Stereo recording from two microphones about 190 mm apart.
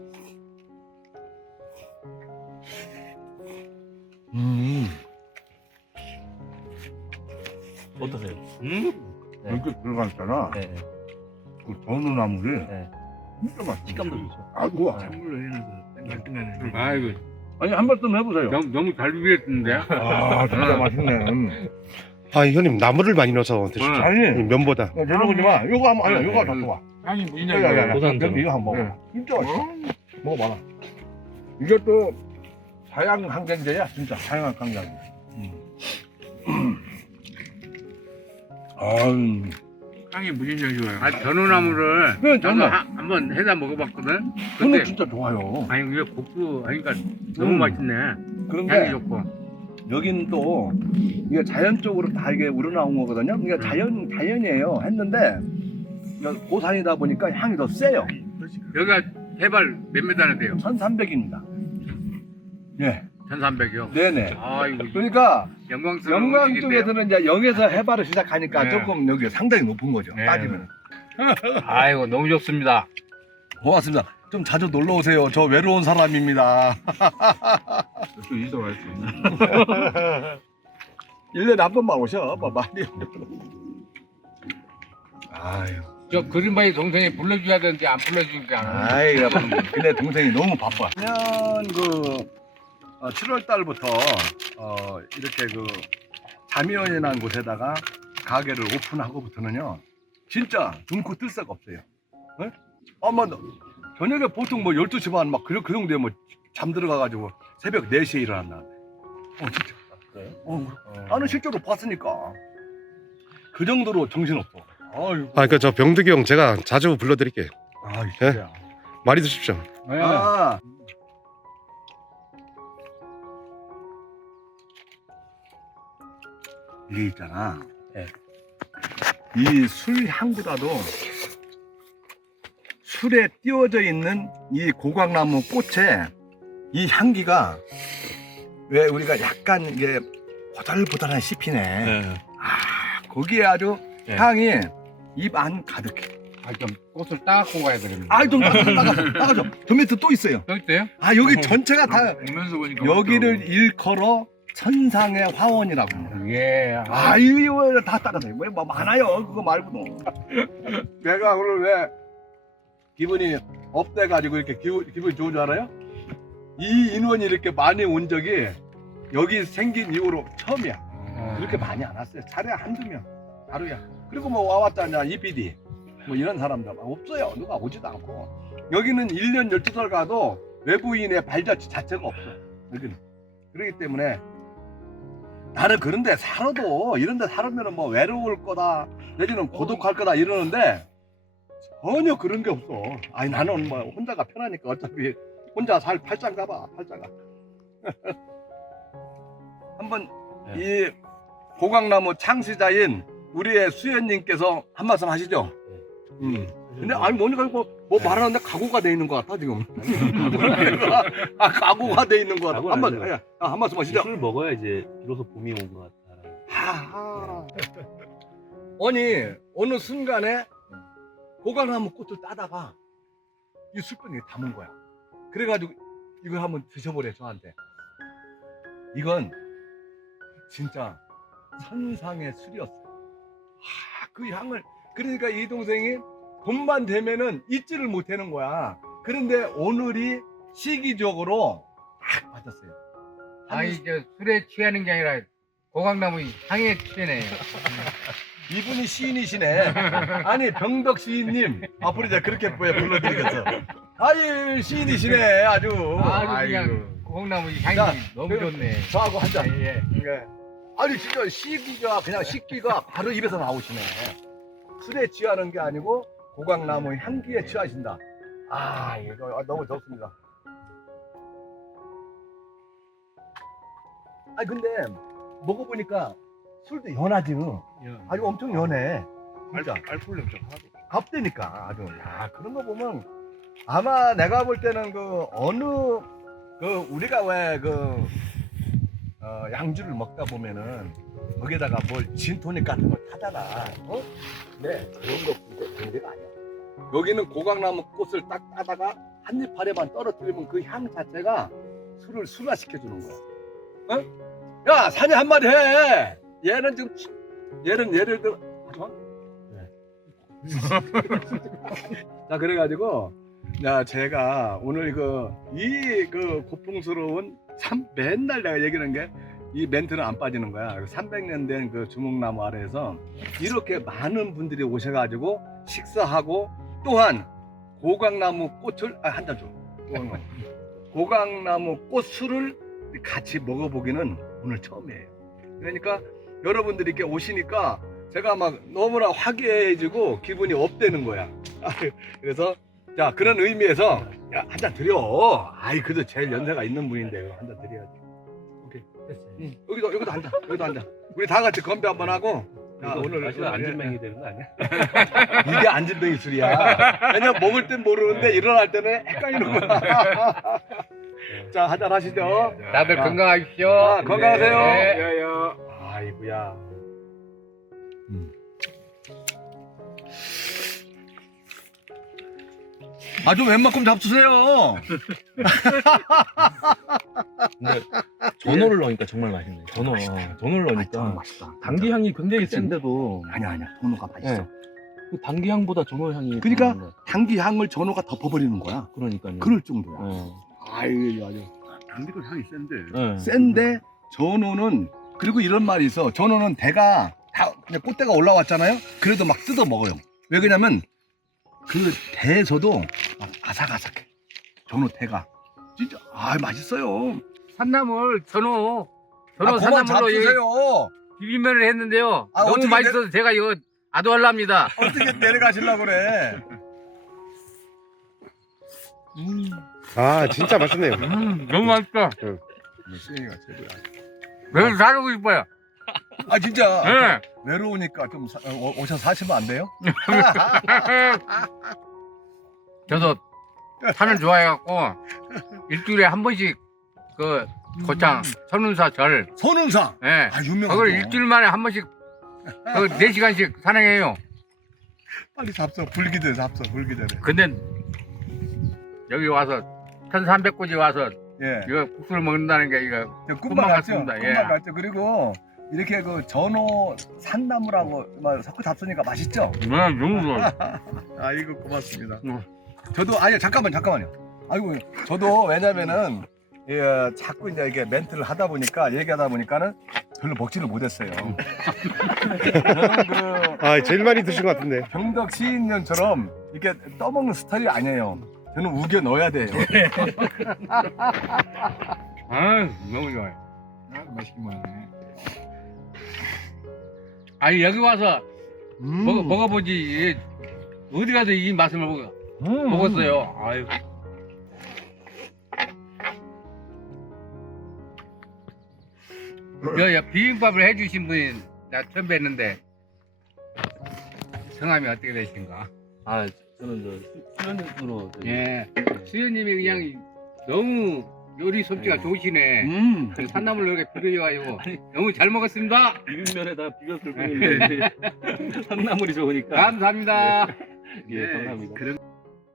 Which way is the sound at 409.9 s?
75° left (ahead or behind).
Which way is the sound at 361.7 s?
15° left (ahead or behind).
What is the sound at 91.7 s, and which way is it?
Speech, 25° left (ahead or behind).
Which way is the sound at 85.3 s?
5° left (ahead or behind).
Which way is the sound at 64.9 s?
10° left (ahead or behind).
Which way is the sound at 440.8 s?
5° right (ahead or behind).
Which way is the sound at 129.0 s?
10° right (ahead or behind).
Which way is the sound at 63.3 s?
10° right (ahead or behind).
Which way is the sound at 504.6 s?
35° right (ahead or behind).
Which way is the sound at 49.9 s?
30° left (ahead or behind).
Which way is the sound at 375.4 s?
85° left.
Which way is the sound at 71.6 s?
5° right (ahead or behind).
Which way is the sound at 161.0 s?
15° left (ahead or behind).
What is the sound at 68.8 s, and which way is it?
Speech, 80° left.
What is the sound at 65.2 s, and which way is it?
A man's voice, 25° left (ahead or behind).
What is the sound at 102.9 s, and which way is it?
Speech, 5° left (ahead or behind).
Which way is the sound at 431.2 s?
90° left.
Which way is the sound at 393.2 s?
20° left (ahead or behind).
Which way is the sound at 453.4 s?
55° left (ahead or behind).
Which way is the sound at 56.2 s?
25° left (ahead or behind).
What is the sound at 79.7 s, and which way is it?
Speech, 25° left (ahead or behind).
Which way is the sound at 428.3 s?
50° left (ahead or behind).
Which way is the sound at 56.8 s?
15° left (ahead or behind).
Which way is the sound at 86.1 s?
30° right (ahead or behind).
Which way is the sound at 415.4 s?
85° left.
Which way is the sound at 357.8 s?
20° left (ahead or behind).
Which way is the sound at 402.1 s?
60° left (ahead or behind).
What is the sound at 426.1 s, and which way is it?
A man's voice, 55° left (ahead or behind).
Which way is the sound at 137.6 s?
50° right (ahead or behind).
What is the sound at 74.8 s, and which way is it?
Speech, 70° left (ahead or behind).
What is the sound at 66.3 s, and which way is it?
A man's voice, 35° left (ahead or behind).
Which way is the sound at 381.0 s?
10° left (ahead or behind).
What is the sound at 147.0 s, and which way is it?
Speech, 30° right (ahead or behind).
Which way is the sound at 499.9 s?
45° right (ahead or behind).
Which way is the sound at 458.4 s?
90° left.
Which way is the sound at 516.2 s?
10° left (ahead or behind).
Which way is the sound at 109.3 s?
Centre (ahead or behind).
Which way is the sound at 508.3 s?
15° right (ahead or behind).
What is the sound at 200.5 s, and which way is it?
A man's voice, 15° left (ahead or behind).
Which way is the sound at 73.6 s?
85° left.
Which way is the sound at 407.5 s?
20° right (ahead or behind).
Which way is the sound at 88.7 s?
15° left (ahead or behind).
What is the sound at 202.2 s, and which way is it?
A man's voice, 15° left (ahead or behind).